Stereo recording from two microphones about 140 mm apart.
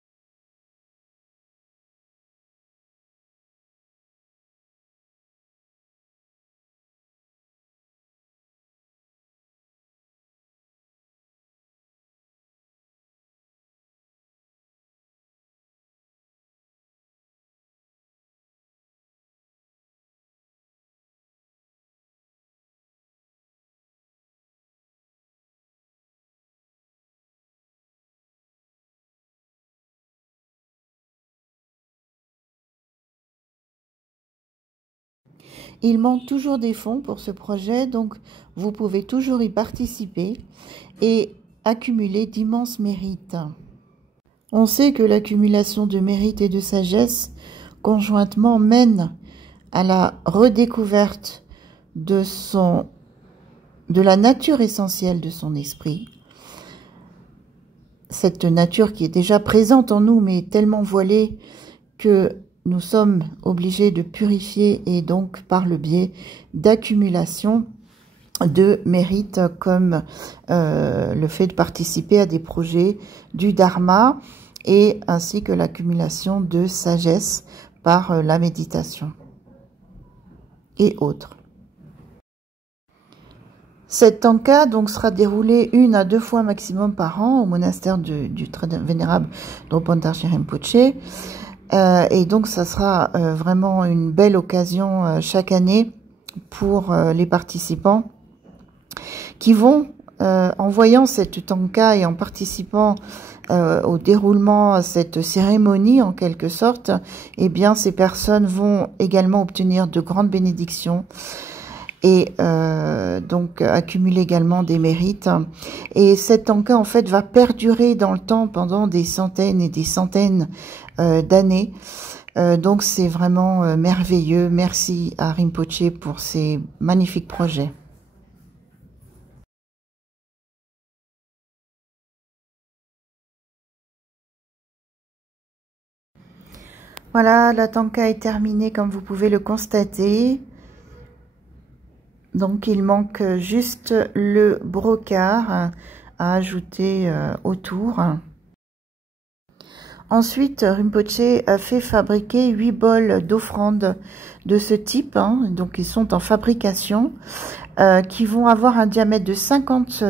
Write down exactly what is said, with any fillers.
Il manque toujours des fonds pour ce projet, donc vous pouvez toujours y participer et accumuler d'immenses mérites. On sait que l'accumulation de mérites et de sagesse conjointement mène à la redécouverte de, son, de la nature essentielle de son esprit. Cette nature qui est déjà présente en nous, mais tellement voilée que nous sommes obligés de purifier et donc par le biais d'accumulation de mérites comme euh, le fait de participer à des projets du Dharma et ainsi que l'accumulation de sagesse par euh, la méditation et autres. Cette tanka donc sera déroulée une à deux fois maximum par an au monastère de, du très vénérable Drupal Darji Rinpoché. Euh, et donc, ça sera euh, vraiment une belle occasion euh, chaque année pour euh, les participants qui vont, euh, en voyant cette tanka et en participant euh, au déroulement à cette cérémonie en quelque sorte, eh bien, ces personnes vont également obtenir de grandes bénédictions et euh, donc accumuler également des mérites. Et cette tanka, en fait, va perdurer dans le temps pendant des centaines et des centaines euh, d'années. Euh, donc, c'est vraiment euh, merveilleux. Merci à Rinpoché pour ces magnifiques projets. Voilà, la tanka est terminée comme vous pouvez le constater. Donc, il manque juste le brocart à ajouter euh, autour. Ensuite, Rinpoché a fait fabriquer huit bols d'offrande de ce type, hein, donc ils sont en fabrication, euh, qui vont avoir un diamètre de cinquante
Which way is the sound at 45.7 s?
35° right (ahead or behind).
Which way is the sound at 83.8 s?
25° right (ahead or behind).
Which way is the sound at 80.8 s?
25° right (ahead or behind).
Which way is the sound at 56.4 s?
30° right (ahead or behind).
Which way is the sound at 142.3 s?
15° right (ahead or behind).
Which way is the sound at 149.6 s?
30° right (ahead or behind).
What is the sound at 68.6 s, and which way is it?
Speech, 25° right (ahead or behind).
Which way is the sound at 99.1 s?
20° right (ahead or behind).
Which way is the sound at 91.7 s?
20° right (ahead or behind).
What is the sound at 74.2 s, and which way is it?
Speech, 15° right (ahead or behind).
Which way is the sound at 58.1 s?
30° right (ahead or behind).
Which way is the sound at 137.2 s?
20° right (ahead or behind).